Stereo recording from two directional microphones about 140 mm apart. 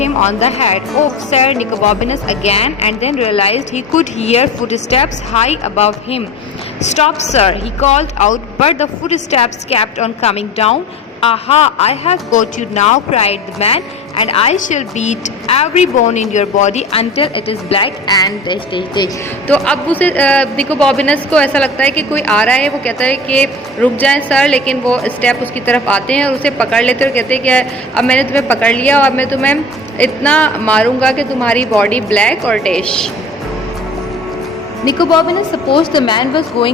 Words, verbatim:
him on the head. Oh, said Nicobominus again, and then realized he could hear footsteps high above him. Stop, sir, he called out, but the footsteps kept on coming down. Aha, I have got you now, cried the man, and I shall beat every bone in your body until it is black and dash dash dash. तो अब उसे निकोबोमिनस को ऐसा लगता है कि कोई आ रहा है. वो कहता है कि रुक जाएं सर, लेकिन वो स्टेप उसकी तरफ आते हैं और उसे पकड़ लेते हैं और कहते हैं कि अब मैंने तुम्हें पकड़ लिया और अब मैं तुम्हें इतना मारूंगा कि तुम्हारी बॉडी ब्लैक और dash. Nicobominus supposed the man was going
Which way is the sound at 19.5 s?
10° left (ahead or behind).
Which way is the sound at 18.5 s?
35° left (ahead or behind).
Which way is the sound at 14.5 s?
60° left (ahead or behind).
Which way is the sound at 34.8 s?
30° left (ahead or behind).